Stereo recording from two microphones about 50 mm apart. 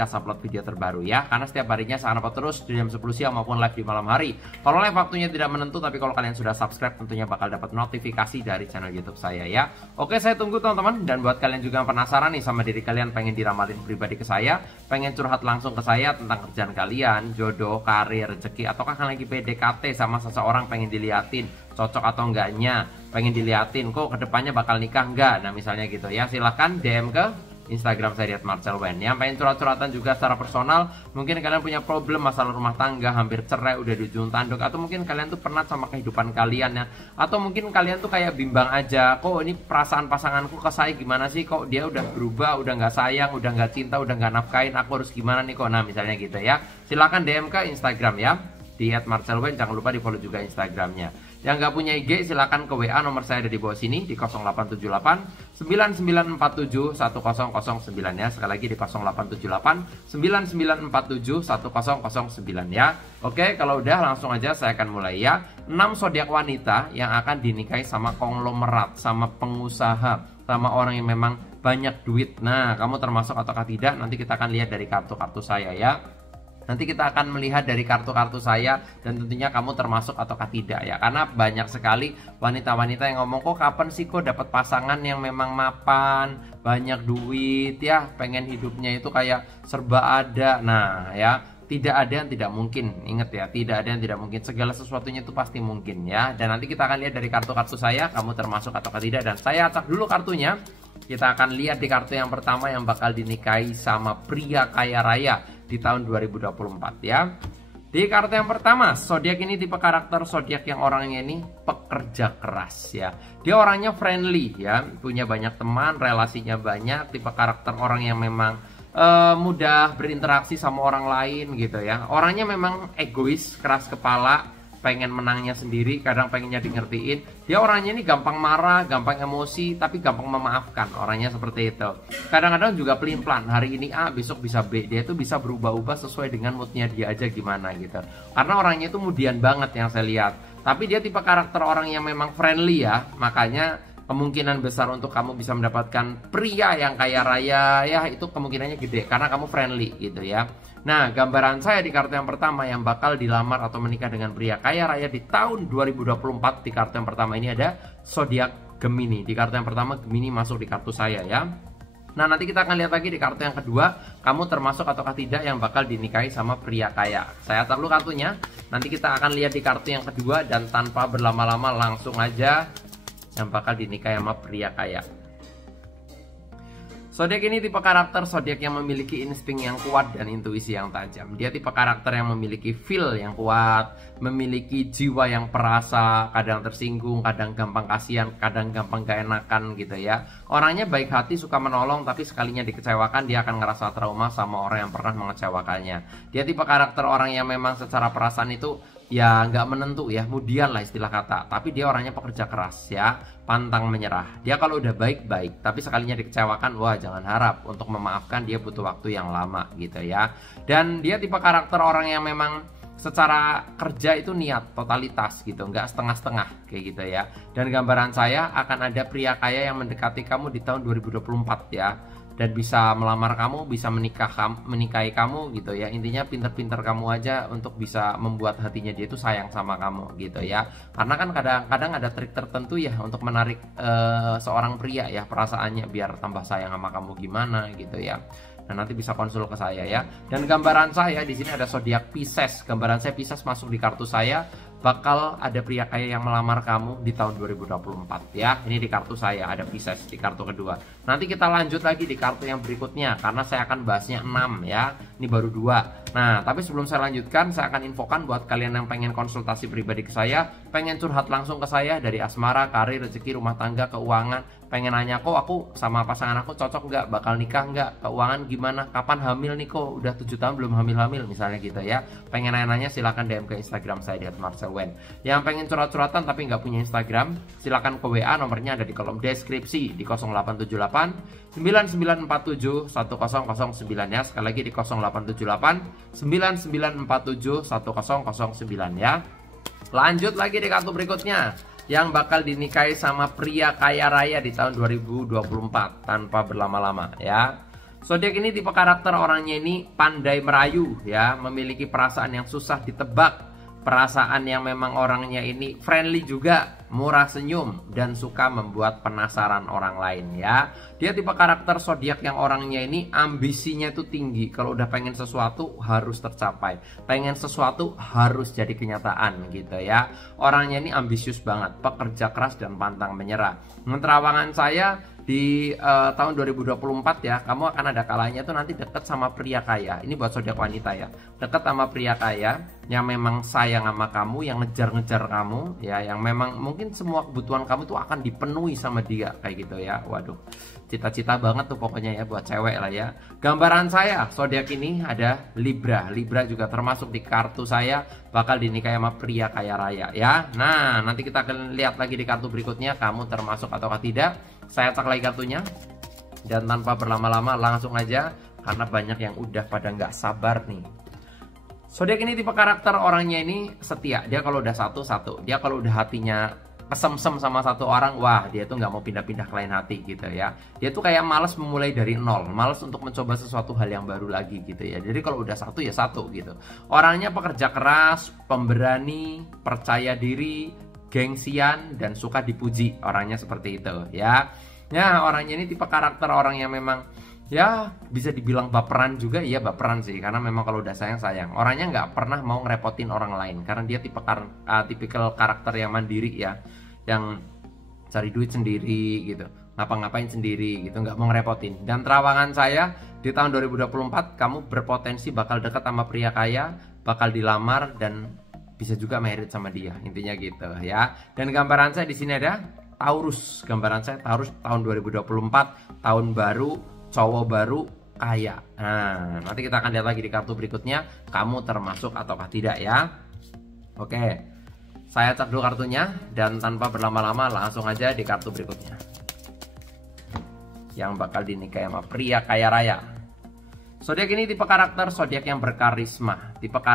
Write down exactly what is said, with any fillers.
upload video terbaru ya, karena setiap harinya saya upload terus di jam sepuluh siang maupun live di malam hari. Kalau live waktunya tidak menentu, tapi kalau kalian sudah subscribe tentunya bakal dapat notifikasi dari channel YouTube saya ya. Oke, saya tunggu teman-teman. Dan buat kalian juga yang penasaran nih sama diri kalian, pengen diramalin pribadi ke saya, pengen curhat langsung ke saya tentang kerjaan kalian, jodoh, karir, rezeki, ataukah kalian lagi P D K T sama seseorang, pengen diliatin cocok atau enggaknya, pengen diliatin kok kedepannya bakal nikah enggak, nah misalnya gitu ya, silahkan D M ke Instagram saya di Marcel Wen. Yang pengen curhat-curhatan juga secara personal, mungkin kalian punya problem masalah rumah tangga, hampir cerai, udah di ujung tanduk, atau mungkin kalian tuh penat sama kehidupan kalian ya, atau mungkin kalian tuh kayak bimbang aja, kok ini perasaan pasanganku ke saya gimana sih, kok dia udah berubah, udah nggak sayang, udah nggak cinta, udah nggak nafkain, aku harus gimana nih kok, nah misalnya gitu ya, silahkan D M ke Instagram ya di et marcel wen. Jangan lupa di follow juga Instagramnya. Yang nggak punya I G silahkan ke W A, nomor saya ada di bawah sini di nol delapan tujuh delapan sembilan sembilan empat tujuh satu nol nol sembilan ya. Sekali lagi di nol delapan tujuh delapan sembilan sembilan empat tujuh satu nol nol sembilan ya. Oke, kalau udah langsung aja saya akan mulai ya. enam zodiak wanita yang akan dinikahi sama konglomerat, sama pengusaha, sama orang yang memang banyak duit. Nah, kamu termasuk ataukah tidak? Nanti kita akan lihat dari kartu-kartu saya ya. Nanti kita akan melihat dari kartu-kartu saya, dan tentunya kamu termasuk ataukah tidak ya. Karena banyak sekali wanita-wanita yang ngomong, kok kapan sih kok dapat pasangan yang memang mapan, banyak duit ya, pengen hidupnya itu kayak serba ada. Nah ya, tidak ada yang tidak mungkin. Ingat ya, tidak ada yang tidak mungkin. Segala sesuatunya itu pasti mungkin ya. Dan nanti kita akan lihat dari kartu-kartu saya, kamu termasuk ataukah tidak. Dan saya acak dulu kartunya. Kita akan lihat di kartu yang pertama yang bakal dinikahi sama pria kaya raya di tahun dua ribu dua puluh empat ya. Di kartu yang pertama, zodiak ini tipe karakter zodiak yang orangnya ini pekerja keras ya. Dia orangnya friendly ya, punya banyak teman, relasinya banyak, tipe karakter orang yang memang uh, mudah berinteraksi sama orang lain gitu ya. Orangnya memang egois, keras kepala, pengen menangnya sendiri, kadang pengennya di ngertiin. Dia orangnya ini gampang marah, gampang emosi, tapi gampang memaafkan. Orangnya seperti itu. Kadang-kadang juga pelin-pelan, hari ini A, besok bisa B. Dia itu bisa berubah-ubah sesuai dengan moodnya dia aja gimana gitu. Karena orangnya itu mudian banget yang saya lihat. Tapi dia tipe karakter orang yang memang friendly ya. Makanya kemungkinan besar untuk kamu bisa mendapatkan pria yang kaya raya ya, itu kemungkinannya gede karena kamu friendly gitu ya. Nah, gambaran saya di kartu yang pertama yang bakal dilamar atau menikah dengan pria kaya raya di tahun dua ribu dua puluh empat, di kartu yang pertama ini ada zodiak Gemini. Di kartu yang pertama Gemini masuk di kartu saya ya. Nah, nanti kita akan lihat lagi di kartu yang kedua, kamu termasuk ataukah tidak yang bakal dinikahi sama pria kaya. Saya taruh dulu kartunya. Nanti kita akan lihat di kartu yang kedua, dan tanpa berlama-lama langsung aja yang bakal dinikahi sama pria kaya. Zodiak ini tipe karakter zodiak yang memiliki insting yang kuat dan intuisi yang tajam. Dia tipe karakter yang memiliki feel yang kuat, memiliki jiwa yang perasa, kadang tersinggung, kadang gampang kasihan, kadang gampang gak enakan gitu ya. Orangnya baik hati, suka menolong, tapi sekalinya dikecewakan dia akan ngerasa trauma sama orang yang pernah mengecewakannya. Dia tipe karakter orang yang memang secara perasaan itu ya nggak menentu ya, mudian lah istilah kata. Tapi dia orangnya pekerja keras ya, pantang menyerah. Dia kalau udah baik-baik, tapi sekalinya dikecewakan, wah jangan harap. Untuk memaafkan dia butuh waktu yang lama gitu ya. Dan dia tipe karakter orang yang memang secara kerja itu niat, totalitas gitu, nggak setengah-setengah kayak gitu ya. Dan gambaran saya akan ada pria kaya yang mendekati kamu di tahun dua ribu dua puluh empat ya. Dan bisa melamar kamu, bisa menikah menikahi kamu gitu ya. Intinya pinter-pinter kamu aja untuk bisa membuat hatinya dia itu sayang sama kamu gitu ya. Karena kan kadang-kadang ada trik tertentu ya untuk menarik uh, seorang pria ya perasaannya biar tambah sayang sama kamu gimana gitu ya. Nah, nanti bisa konsul ke saya ya. Dan gambaran saya di sini ada zodiak Pisces. Gambaran saya Pisces masuk di kartu saya. Bakal ada pria kaya yang melamar kamu di tahun dua ribu dua puluh empat ya. Ini di kartu saya ada Pisces di kartu kedua. Nanti kita lanjut lagi di kartu yang berikutnya karena saya akan bahasnya enam ya. Ini baru dua. Nah, tapi sebelum saya lanjutkan, saya akan infokan buat kalian yang pengen konsultasi pribadi ke saya, pengen curhat langsung ke saya dari asmara, karir, rezeki, rumah tangga, keuangan, pengen nanya kok aku sama pasangan aku cocok nggak, bakal nikah nggak, keuangan gimana, kapan hamil nih kok udah tujuh tahun belum hamil-hamil misalnya gitu ya. Pengen nanya-nanya silahkan D M ke Instagram saya di at marcel wen. Yang pengen curhat-curhatan tapi nggak punya Instagram, silahkan ke W A, nomornya ada di kolom deskripsi di nol delapan tujuh delapan sembilan sembilan empat tujuh satu nol nol sembilan ya. Sekali lagi di nol delapan tujuh delapan sembilan sembilan empat tujuh satu nol nol sembilan ya. Lanjut lagi di kartu berikutnya, yang bakal dinikahi sama pria kaya raya di tahun dua ribu dua puluh empat tanpa berlama-lama ya. Zodiak ini tipe karakter orangnya ini pandai merayu ya, memiliki perasaan yang susah ditebak, perasaan yang memang orangnya ini friendly juga, murah senyum, dan suka membuat penasaran orang lain ya. Dia tipe karakter zodiak yang orangnya ini ambisinya itu tinggi. Kalau udah pengen sesuatu harus tercapai, pengen sesuatu harus jadi kenyataan gitu ya. Orangnya ini ambisius banget, pekerja keras dan pantang menyerah. Menterawangan saya di uh, tahun dua ribu dua puluh empat ya, kamu akan ada kalanya tuh nanti deket sama pria kaya. Ini buat zodiak wanita ya, deket sama pria kaya yang memang sayang sama kamu, yang ngejar-ngejar kamu ya, yang memang mungkin semua kebutuhan kamu tuh akan dipenuhi sama dia kayak gitu ya. Waduh, cita-cita banget tuh pokoknya ya buat cewek lah ya. Gambaran saya zodiak ini ada Libra. Libra juga termasuk di kartu saya, bakal dinikahi sama pria kaya raya ya. Nah, nanti kita akan lihat lagi di kartu berikutnya kamu termasuk ataukah tidak. Saya cek lagi kartunya, dan tanpa berlama-lama langsung aja karena banyak yang udah pada nggak sabar nih. Zodiak ini tipe karakter orangnya ini setia. Dia kalau udah satu-satu, dia kalau udah hatinya kesemsem sama satu orang, wah dia tuh nggak mau pindah-pindah ke lain hati gitu ya. Dia tuh kayak malas memulai dari nol, malas untuk mencoba sesuatu hal yang baru lagi gitu ya. Jadi kalau udah satu ya satu gitu. Orangnya pekerja keras, pemberani, percaya diri, gengsian, dan suka dipuji. Orangnya seperti itu ya. Nah, orangnya ini tipe karakter orang yang memang ya bisa dibilang baperan juga. Iya baperan sih, karena memang kalau udah sayang-sayang. Orangnya nggak pernah mau ngerepotin orang lain, karena dia tipe kar uh, tipikal karakter yang mandiri ya, yang cari duit sendiri gitu, ngapa-ngapain sendiri gitu, nggak mau ngerepotin. Dan terawangan saya di tahun dua ribu dua puluh empat, kamu berpotensi bakal dekat sama pria kaya, bakal dilamar, dan bisa juga married sama dia, intinya gitu ya. Dan gambaran saya di sini ada Taurus. Gambaran saya Taurus tahun dua ribu dua puluh empat, tahun baru, cowok baru, kaya. Nah, nanti kita akan lihat lagi di kartu berikutnya kamu termasuk ataukah tidak ya. Oke, saya cek dulu kartunya, dan tanpa berlama-lama langsung aja di kartu berikutnya, yang bakal dinikahi sama pria kaya raya. Zodiak ini tipe karakter zodiak yang berkarisma, tipe karakter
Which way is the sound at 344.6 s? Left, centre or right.
Centre.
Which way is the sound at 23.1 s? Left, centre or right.
Left.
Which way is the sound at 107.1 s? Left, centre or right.
Left.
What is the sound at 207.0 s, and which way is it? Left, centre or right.
Speech, left.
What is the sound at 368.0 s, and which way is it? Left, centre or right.
Speech, left.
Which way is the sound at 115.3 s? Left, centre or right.
Centre.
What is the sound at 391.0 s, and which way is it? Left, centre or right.
Speech, left.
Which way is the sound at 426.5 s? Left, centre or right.
Centre.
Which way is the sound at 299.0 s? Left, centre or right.
Left.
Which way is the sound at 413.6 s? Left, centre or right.
Centre.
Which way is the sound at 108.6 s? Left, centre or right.
Left.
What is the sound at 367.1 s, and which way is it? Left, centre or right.
Speech, centre.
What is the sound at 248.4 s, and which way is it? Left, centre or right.
A man's voice, left.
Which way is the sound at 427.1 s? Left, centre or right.
Left.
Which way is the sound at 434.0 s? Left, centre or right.
Left.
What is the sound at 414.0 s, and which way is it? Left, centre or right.
Speech, left.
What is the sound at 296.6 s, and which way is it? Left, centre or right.
Speech, left.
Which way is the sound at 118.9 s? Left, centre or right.
Left.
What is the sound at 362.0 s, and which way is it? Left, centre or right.
Speech, left.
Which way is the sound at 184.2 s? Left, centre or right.
Left.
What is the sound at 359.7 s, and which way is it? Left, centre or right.
Speech, left.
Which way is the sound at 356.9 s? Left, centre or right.
Left.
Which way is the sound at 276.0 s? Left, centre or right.
Left.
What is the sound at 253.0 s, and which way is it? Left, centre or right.
Speech, left.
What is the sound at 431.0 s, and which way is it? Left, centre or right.
Speech, left.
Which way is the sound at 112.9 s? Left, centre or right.
Left.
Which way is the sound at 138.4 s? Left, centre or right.
Left.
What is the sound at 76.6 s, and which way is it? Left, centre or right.
Speech, left.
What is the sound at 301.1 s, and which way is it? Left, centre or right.
A man's voice, left.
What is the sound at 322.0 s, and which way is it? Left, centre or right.
Speech, left.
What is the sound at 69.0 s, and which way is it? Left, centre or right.
Speech, left.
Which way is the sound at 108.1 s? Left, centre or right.
Left.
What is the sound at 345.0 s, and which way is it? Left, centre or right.
Speech, centre.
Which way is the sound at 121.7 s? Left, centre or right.
Centre.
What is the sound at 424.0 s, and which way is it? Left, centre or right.
Speech, left.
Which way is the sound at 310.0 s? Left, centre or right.
Left.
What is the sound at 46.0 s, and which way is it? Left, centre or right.
Speech, left.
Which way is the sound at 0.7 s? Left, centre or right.
Left.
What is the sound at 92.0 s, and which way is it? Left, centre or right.
Speech, left.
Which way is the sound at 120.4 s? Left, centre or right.
Left.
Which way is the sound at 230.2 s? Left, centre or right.
Left.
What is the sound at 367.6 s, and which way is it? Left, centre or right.
Speech, left.